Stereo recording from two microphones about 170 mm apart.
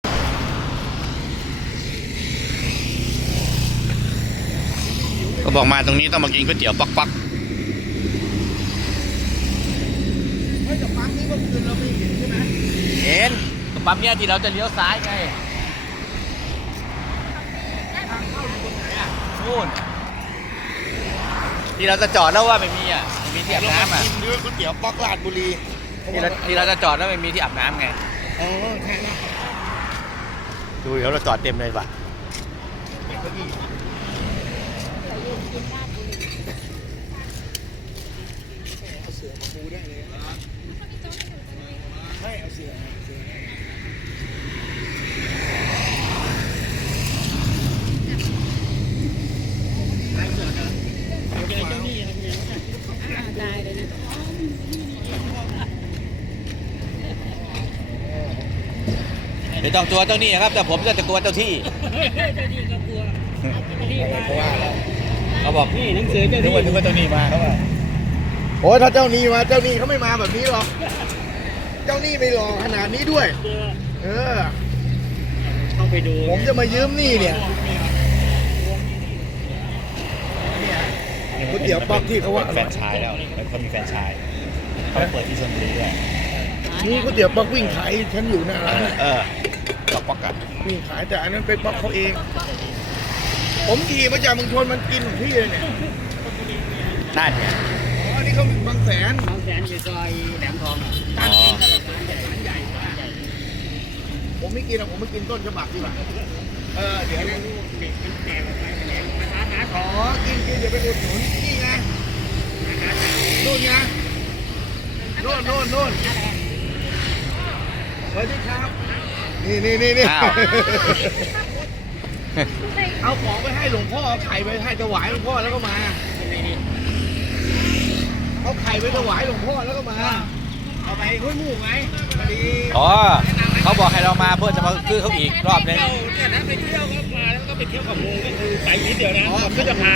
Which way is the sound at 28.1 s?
70° right (ahead or behind).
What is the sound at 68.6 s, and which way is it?
Speech, 10° right (ahead or behind).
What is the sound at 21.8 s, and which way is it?
Speech, 5° right (ahead or behind).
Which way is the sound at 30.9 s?
20° right (ahead or behind).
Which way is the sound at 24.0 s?
50° right (ahead or behind).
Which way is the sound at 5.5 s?
25° right (ahead or behind).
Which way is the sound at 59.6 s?
45° right (ahead or behind).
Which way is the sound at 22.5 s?
20° right (ahead or behind).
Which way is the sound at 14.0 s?
25° right (ahead or behind).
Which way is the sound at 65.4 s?
40° right (ahead or behind).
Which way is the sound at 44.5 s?
90° right.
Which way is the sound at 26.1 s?
20° right (ahead or behind).